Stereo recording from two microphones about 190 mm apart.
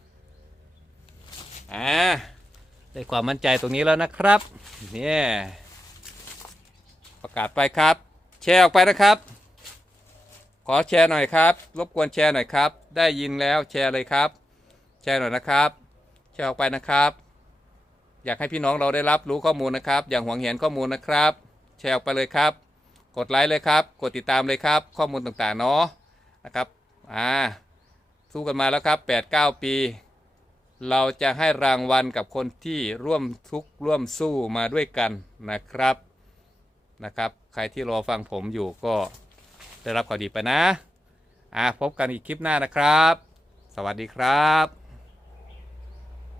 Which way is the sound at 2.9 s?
Centre (ahead or behind).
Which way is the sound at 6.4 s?
15° left (ahead or behind).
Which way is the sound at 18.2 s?
5° left (ahead or behind).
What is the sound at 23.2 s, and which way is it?
Speech, centre (ahead or behind).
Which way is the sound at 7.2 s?
5° left (ahead or behind).